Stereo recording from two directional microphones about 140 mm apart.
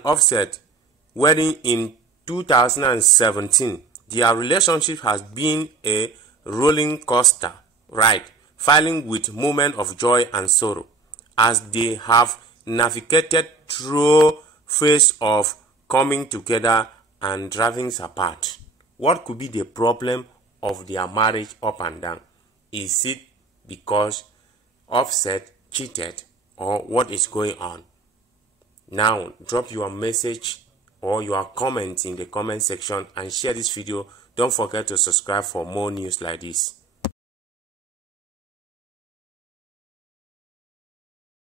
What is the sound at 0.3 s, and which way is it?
Speech, 30° left (ahead or behind).